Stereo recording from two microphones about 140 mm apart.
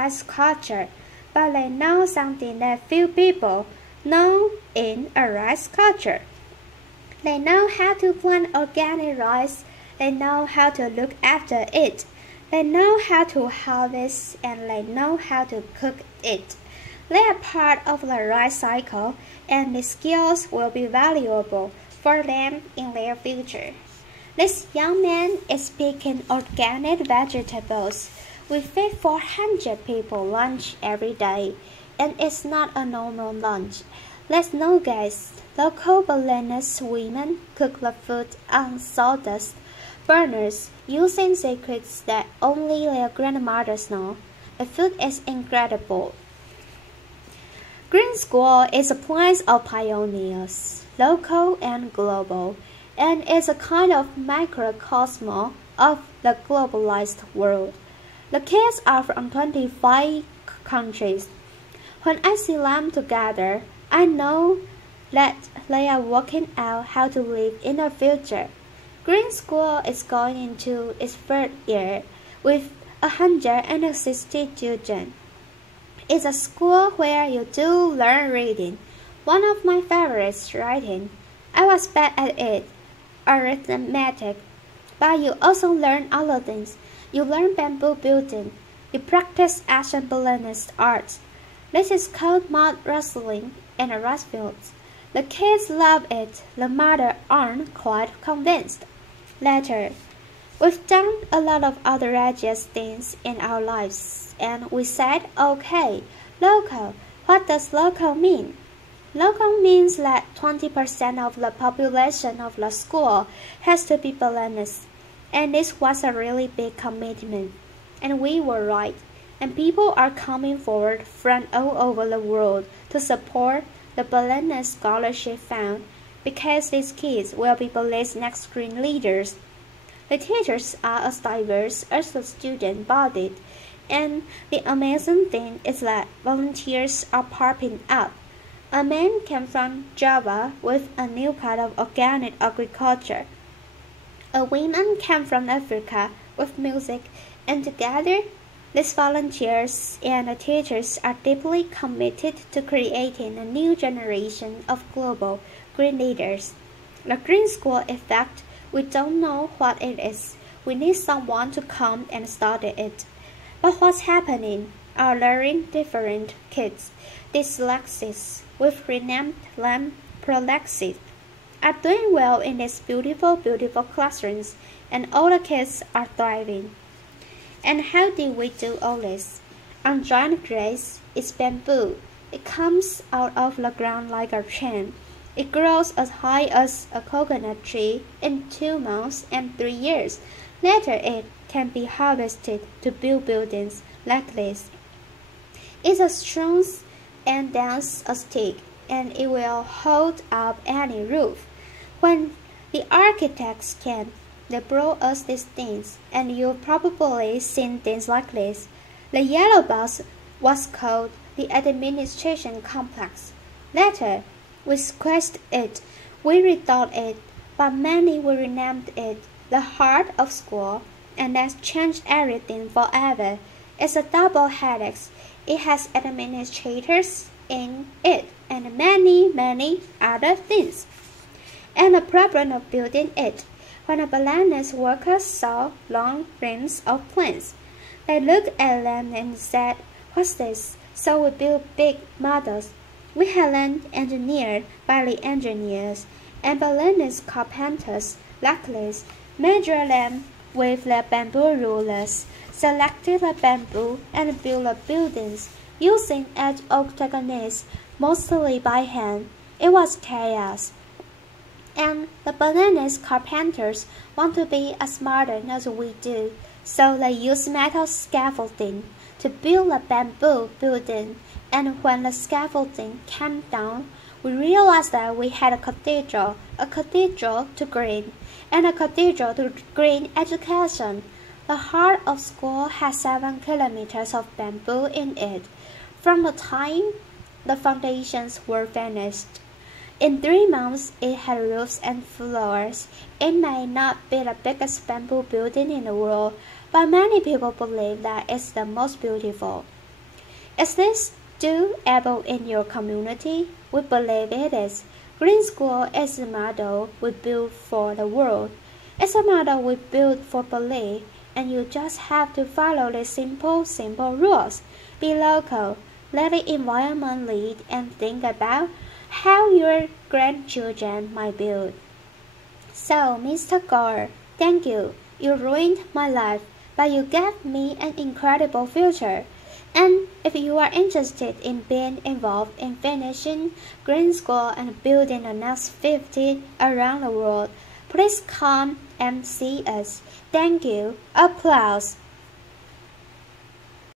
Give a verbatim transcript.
as culture, but they know something that few people know in a rice culture. They know how to plant organic rice. They know how to look after it. They know how to harvest, and they know how to cook it. They are part of the rice cycle, and these skills will be valuable for them in their future. This young man is picking organic vegetables. We feed four hundred people lunch every day, and it's not a normal lunch. Let's know, guys, local Balinese women cook the food on sawdust burners using secrets that only their grandmothers know. The food is incredible. Green School is a place of pioneers, local and global, and is a kind of microcosm of the globalized world. The kids are from twenty-five countries. When I see them together, I know that they are working out how to live in the future. Green School is going into its third year with one hundred sixty children. It's a school where you do learn reading, one of my favorites, writing. I was bad at it, arithmetic, but you also learn other things. You learn bamboo building. You practice Asian Balinese arts. This is called mud wrestling in the rice fields. The kids love it. The mother aren't quite convinced. Later, we've done a lot of outrageous things in our lives, and we said, okay, local. What does local mean? Local means that twenty percent of the population of the school has to be Balinese, and this was a really big commitment. And we were right, and people are coming forward from all over the world to support the Balinese Scholarship Fund, because these kids will be Balinese next green leaders. The teachers are as diverse as the student body, and the amazing thing is that volunteers are popping up. A man came from Java with a new kind of organic agriculture. A woman came from Africa with music, and together, these volunteers and the teachers are deeply committed to creating a new generation of global green leaders. The Green School effect, we don't know what it is. We need someone to come and study it. But what's happening are learning different kids, dyslexics, we've renamed them prolexic, are doing well in these beautiful, beautiful classrooms, and all the kids are thriving. And how do we do all this? Ungiant grass is bamboo. It comes out of the ground like a chain. It grows as high as a coconut tree in two months and three years. Later it can be harvested to build buildings like this. It's as strong and dense as teak, and it will hold up any roof. When the architects came, they brought us these things, and you've probably seen things like this. The yellow box was called the administration complex. Later, we squashed it, we rethought it, but mainly we renamed it the heart of school, and that's changed everything forever. It's a double headache. It has administrators in it, and many, many other things. And the problem of building it. When the Balinese workers saw long rings of planes, they looked at them and said, "What's this?" So we built big models. We had them engineered by the engineers, and Balinese carpenters, like this, measured them with their bamboo rulers, selected the bamboo, and built the buildings using edge octagons, mostly by hand. It was chaos. And the Balinese carpenters want to be as smarter as we do, so they use metal scaffolding to build a bamboo building. And when the scaffolding came down, we realized that we had a cathedral, a cathedral to green, and a cathedral to green education. The heart of school has seven kilometers of bamboo in it, from the time the foundations were finished. In three months, it had roofs and floors. It may not be the biggest bamboo building in the world, but many people believe that it's the most beautiful. Is this doable in your community? We believe it is. Green School is the model we build for the world. It's a model we build for Bali, and you just have to follow the simple, simple rules. Be local, let the environment lead, and think about how your grandchildren might build. So, Mister Gore, thank you. You ruined my life, but you gave me an incredible future. And if you are interested in being involved in finishing Green School and building the next fifty around the world, please come and see us. Thank you. Applause.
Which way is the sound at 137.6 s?
45° right (ahead or behind).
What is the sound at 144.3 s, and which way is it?
A woman's voice, 50° right (ahead or behind).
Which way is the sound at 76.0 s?
45° right (ahead or behind).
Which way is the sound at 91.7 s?
45° right (ahead or behind).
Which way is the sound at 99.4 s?
55° right (ahead or behind).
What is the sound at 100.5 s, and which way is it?
A woman's voice, 45° right (ahead or behind).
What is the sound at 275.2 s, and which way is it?
A woman's voice, 40° right (ahead or behind).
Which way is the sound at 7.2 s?
65° right (ahead or behind).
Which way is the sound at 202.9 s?
60° right (ahead or behind).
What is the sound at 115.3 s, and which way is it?
Speech, 45° right (ahead or behind).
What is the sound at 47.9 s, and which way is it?
A woman's voice, 45° right (ahead or behind).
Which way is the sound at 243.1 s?
60° right (ahead or behind).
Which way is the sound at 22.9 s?
60° right (ahead or behind).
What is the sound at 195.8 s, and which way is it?
Speech, 50° right (ahead or behind).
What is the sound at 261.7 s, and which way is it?
A woman's voice, 35° right (ahead or behind).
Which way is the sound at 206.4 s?
50° right (ahead or behind).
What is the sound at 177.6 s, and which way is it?
A woman's voice, 90° right.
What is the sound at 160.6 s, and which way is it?
A woman's voice, 50° right (ahead or behind).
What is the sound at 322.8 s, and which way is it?
A woman's voice, 40° right (ahead or behind).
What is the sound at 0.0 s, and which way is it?
Speech, 60° right (ahead or behind).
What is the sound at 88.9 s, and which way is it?
A woman's voice, 50° right (ahead or behind).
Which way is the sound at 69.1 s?
40° right (ahead or behind).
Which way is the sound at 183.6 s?
50° right (ahead or behind).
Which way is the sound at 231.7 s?
60° right (ahead or behind).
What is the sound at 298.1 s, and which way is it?
A woman's voice, 40° right (ahead or behind).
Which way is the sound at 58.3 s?
40° right (ahead or behind).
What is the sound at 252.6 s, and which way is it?
A woman's voice, 45° right (ahead or behind).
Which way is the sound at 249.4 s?
55° right (ahead or behind).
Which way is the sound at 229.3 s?
55° right (ahead or behind).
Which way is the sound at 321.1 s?
45° right (ahead or behind).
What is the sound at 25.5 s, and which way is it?
A woman's voice, 50° right (ahead or behind).